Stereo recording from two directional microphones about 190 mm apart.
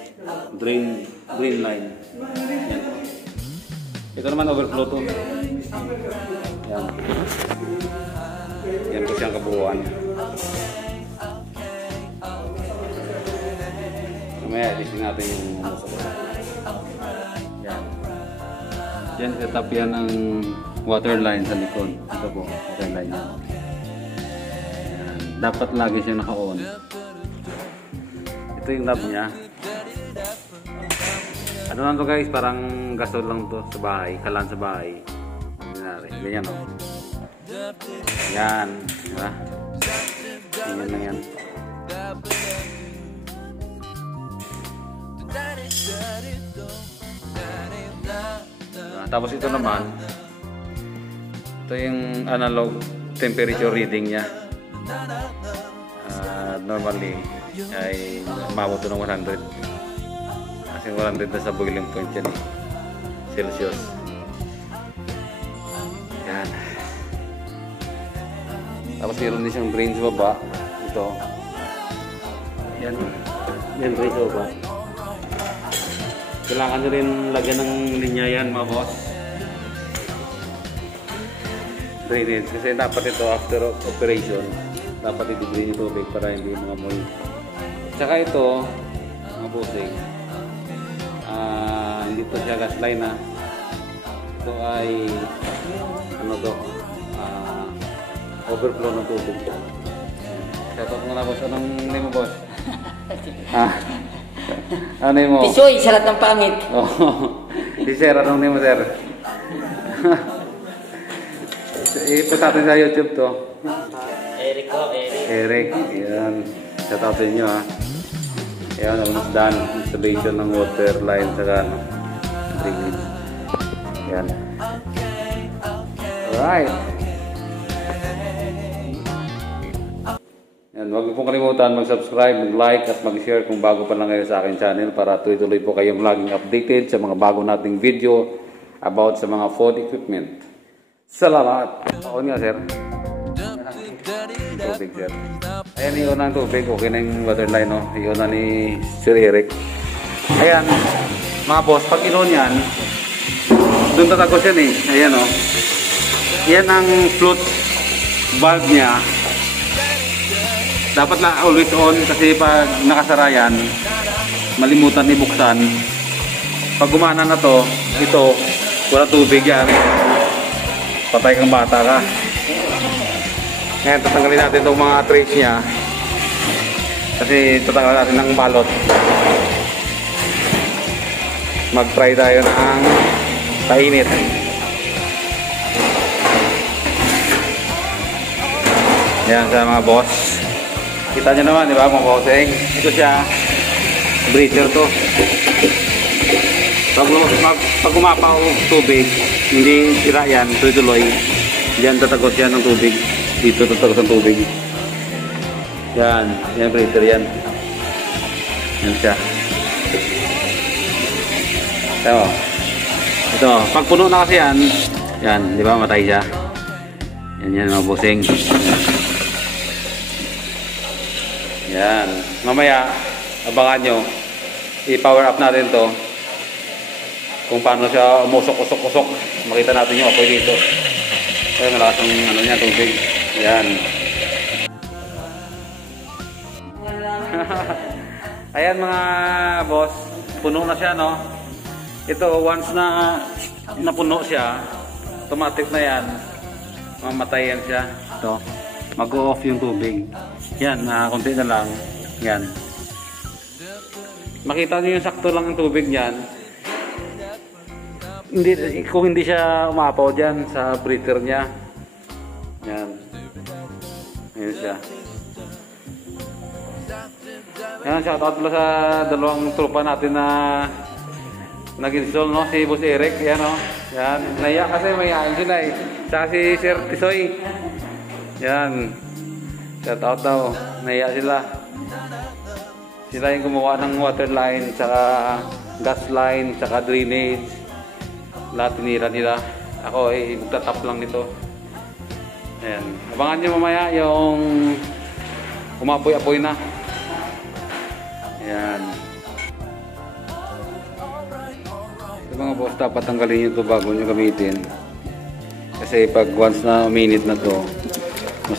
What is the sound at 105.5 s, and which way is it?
Speech, 15° left (ahead or behind).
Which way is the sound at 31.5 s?
Centre (ahead or behind).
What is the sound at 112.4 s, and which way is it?
A man's voice, 15° right (ahead or behind).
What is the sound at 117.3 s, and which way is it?
A man's voice, 20° right (ahead or behind).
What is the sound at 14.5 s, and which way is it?
Speech, 20° right (ahead or behind).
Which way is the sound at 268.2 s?
5° right (ahead or behind).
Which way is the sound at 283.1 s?
5° right (ahead or behind).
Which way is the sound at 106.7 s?
25° right (ahead or behind).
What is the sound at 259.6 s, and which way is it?
Speech, 15° right (ahead or behind).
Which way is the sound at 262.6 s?
Centre (ahead or behind).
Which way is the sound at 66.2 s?
5° right (ahead or behind).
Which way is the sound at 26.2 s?
Centre (ahead or behind).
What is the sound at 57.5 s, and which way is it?
Speech, centre (ahead or behind).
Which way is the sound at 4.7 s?
Centre (ahead or behind).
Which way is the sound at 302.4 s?
5° right (ahead or behind).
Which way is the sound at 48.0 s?
Centre (ahead or behind).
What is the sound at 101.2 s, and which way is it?
Music, centre (ahead or behind).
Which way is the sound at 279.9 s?
20° right (ahead or behind).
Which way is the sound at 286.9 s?
15° right (ahead or behind).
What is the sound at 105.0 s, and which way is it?
A man's voice, 20° right (ahead or behind).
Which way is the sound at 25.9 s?
20° left (ahead or behind).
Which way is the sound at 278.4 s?
Centre (ahead or behind).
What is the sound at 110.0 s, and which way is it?
A man's voice, 15° right (ahead or behind).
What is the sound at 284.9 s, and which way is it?
Music, centre (ahead or behind).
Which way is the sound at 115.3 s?
10° right (ahead or behind).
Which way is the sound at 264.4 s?
Centre (ahead or behind).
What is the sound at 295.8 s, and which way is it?
Speech, centre (ahead or behind).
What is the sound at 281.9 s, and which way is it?
Music, centre (ahead or behind).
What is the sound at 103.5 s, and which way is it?
A man's voice, 20° right (ahead or behind).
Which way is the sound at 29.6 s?
Centre (ahead or behind).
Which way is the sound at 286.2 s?
5° right (ahead or behind).